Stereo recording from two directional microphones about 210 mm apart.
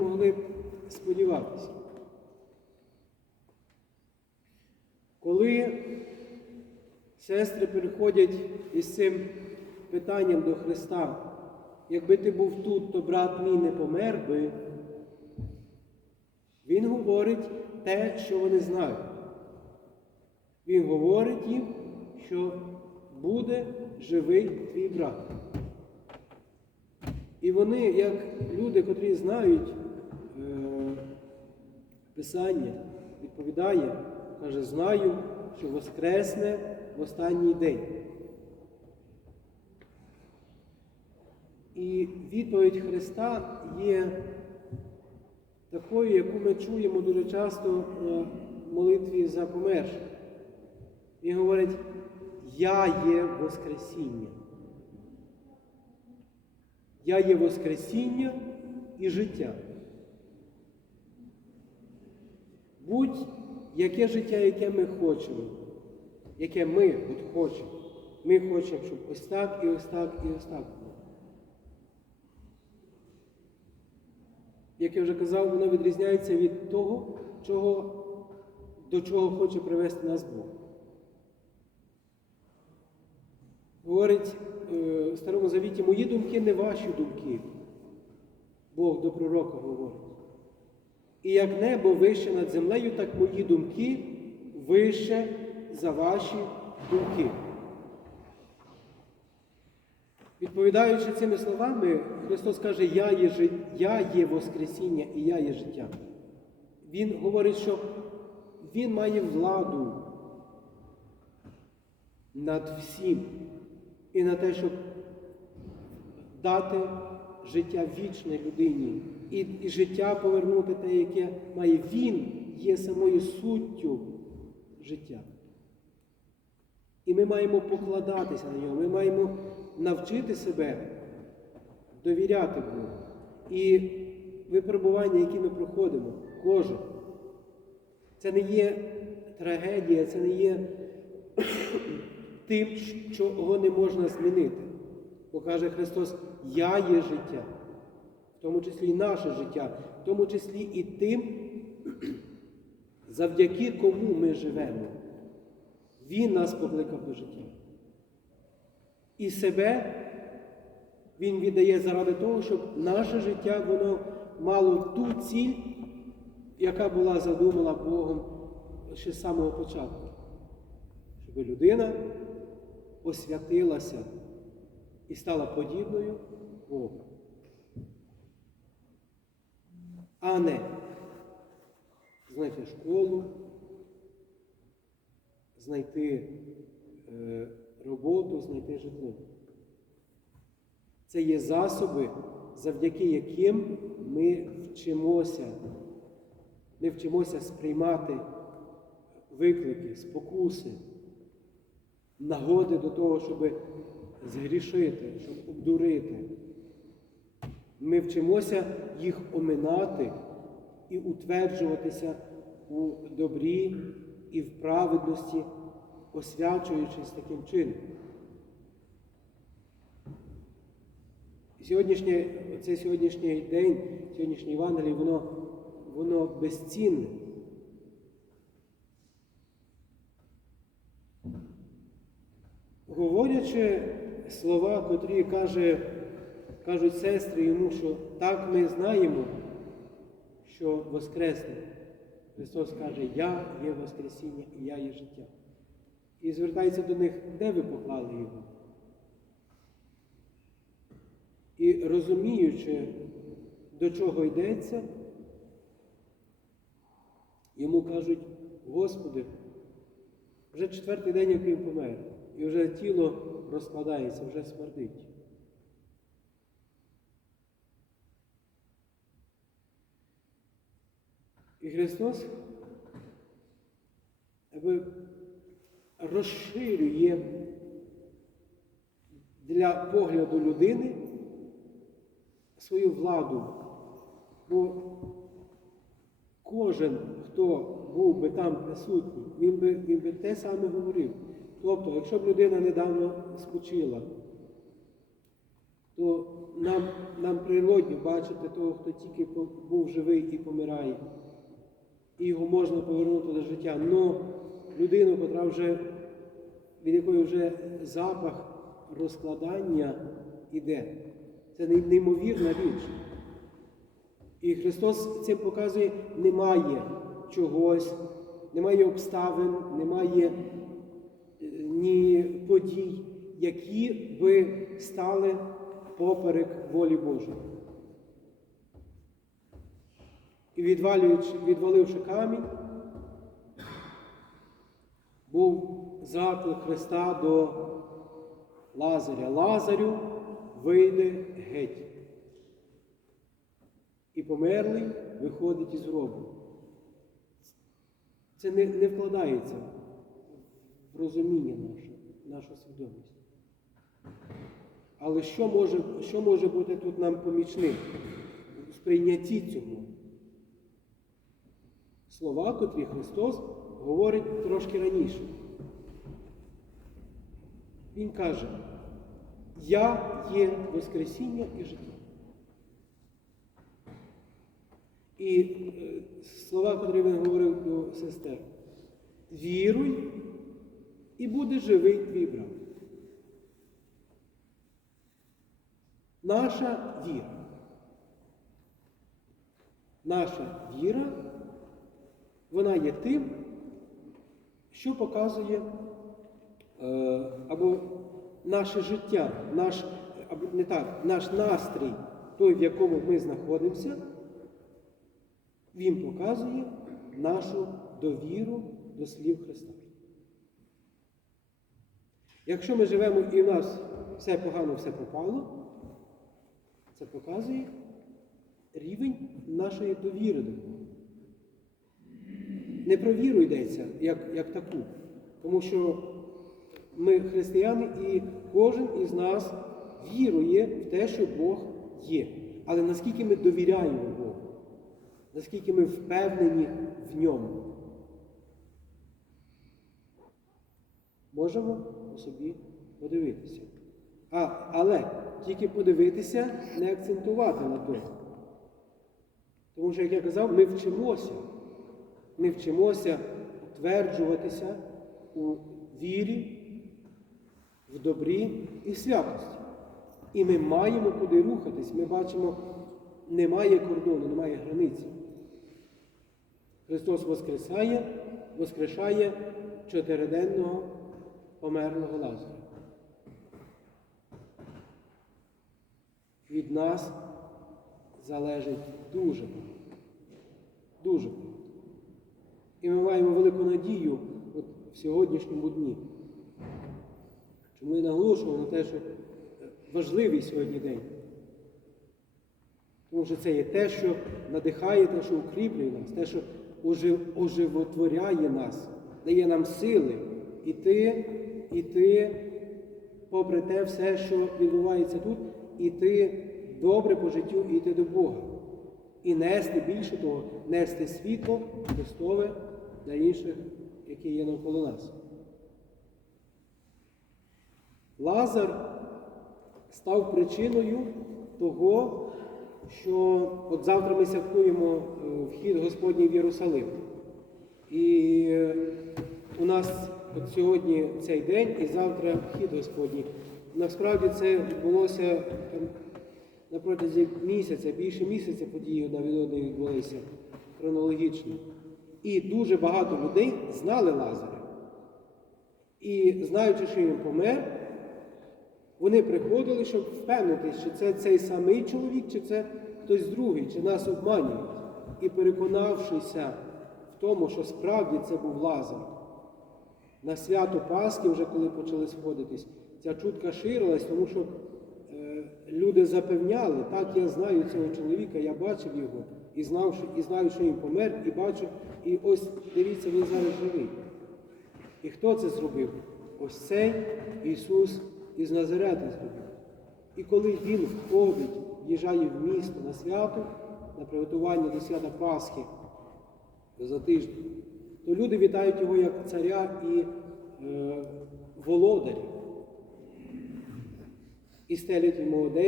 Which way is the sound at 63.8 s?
15° right (ahead or behind).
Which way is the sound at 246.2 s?
15° right (ahead or behind).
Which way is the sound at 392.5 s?
15° right (ahead or behind).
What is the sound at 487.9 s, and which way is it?
A man's voice, 15° right (ahead or behind).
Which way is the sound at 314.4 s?
15° right (ahead or behind).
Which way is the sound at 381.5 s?
15° right (ahead or behind).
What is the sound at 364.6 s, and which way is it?
A man's voice, 15° right (ahead or behind).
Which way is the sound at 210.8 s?
15° right (ahead or behind).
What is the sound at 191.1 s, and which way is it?
A man's voice, 15° right (ahead or behind).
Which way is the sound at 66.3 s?
15° right (ahead or behind).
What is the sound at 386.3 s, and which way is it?
A man's voice, 15° right (ahead or behind).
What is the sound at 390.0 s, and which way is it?
A man's voice, 20° right (ahead or behind).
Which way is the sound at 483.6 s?
15° right (ahead or behind).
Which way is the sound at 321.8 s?
15° right (ahead or behind).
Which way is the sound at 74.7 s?
15° right (ahead or behind).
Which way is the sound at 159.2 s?
15° right (ahead or behind).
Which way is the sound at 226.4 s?
15° right (ahead or behind).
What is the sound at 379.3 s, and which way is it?
A man's voice, 15° right (ahead or behind).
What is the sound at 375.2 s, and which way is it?
A woman's voice, 15° right (ahead or behind).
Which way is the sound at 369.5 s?
15° right (ahead or behind).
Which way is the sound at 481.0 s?
15° right (ahead or behind).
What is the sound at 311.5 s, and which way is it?
A man's voice, 15° right (ahead or behind).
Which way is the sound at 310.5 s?
15° right (ahead or behind).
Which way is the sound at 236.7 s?
15° right (ahead or behind).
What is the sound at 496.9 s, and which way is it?
A man's voice, 15° right (ahead or behind).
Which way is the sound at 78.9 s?
20° right (ahead or behind).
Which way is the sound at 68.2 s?
15° right (ahead or behind).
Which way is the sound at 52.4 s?
15° right (ahead or behind).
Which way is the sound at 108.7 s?
20° right (ahead or behind).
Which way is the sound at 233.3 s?
15° right (ahead or behind).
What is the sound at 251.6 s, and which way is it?
A man's voice, 15° right (ahead or behind).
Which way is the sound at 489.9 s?
15° right (ahead or behind).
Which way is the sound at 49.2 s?
15° right (ahead or behind).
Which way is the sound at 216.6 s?
15° right (ahead or behind).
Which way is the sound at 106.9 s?
20° right (ahead or behind).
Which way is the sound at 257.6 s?
15° right (ahead or behind).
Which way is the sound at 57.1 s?
15° right (ahead or behind).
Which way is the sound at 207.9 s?
15° right (ahead or behind).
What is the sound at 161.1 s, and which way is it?
A man's voice, 15° right (ahead or behind).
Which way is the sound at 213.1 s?
15° right (ahead or behind).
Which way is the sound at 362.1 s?
15° right (ahead or behind).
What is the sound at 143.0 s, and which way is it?
A man's voice, 20° right (ahead or behind).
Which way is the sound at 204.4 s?
15° right (ahead or behind).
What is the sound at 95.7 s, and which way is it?
A man's voice, 20° right (ahead or behind).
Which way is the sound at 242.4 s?
15° right (ahead or behind).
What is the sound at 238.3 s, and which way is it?
A man's voice, 15° right (ahead or behind).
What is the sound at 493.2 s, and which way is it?
A man's voice, 20° right (ahead or behind).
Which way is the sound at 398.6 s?
15° right (ahead or behind).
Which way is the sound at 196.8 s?
15° right (ahead or behind).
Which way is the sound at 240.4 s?
15° right (ahead or behind).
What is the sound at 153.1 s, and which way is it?
A man's voice, 20° right (ahead or behind).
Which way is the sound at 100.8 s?
20° right (ahead or behind).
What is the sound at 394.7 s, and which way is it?
A man's voice, 20° right (ahead or behind).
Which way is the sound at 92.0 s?
20° right (ahead or behind).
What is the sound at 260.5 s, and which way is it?
A man's voice, 15° right (ahead or behind).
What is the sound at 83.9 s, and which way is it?
A man's voice, 20° right (ahead or behind).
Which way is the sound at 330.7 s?
15° right (ahead or behind).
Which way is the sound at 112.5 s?
20° right (ahead or behind).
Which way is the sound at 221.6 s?
15° right (ahead or behind).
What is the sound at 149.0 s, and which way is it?
A man's voice, 20° right (ahead or behind).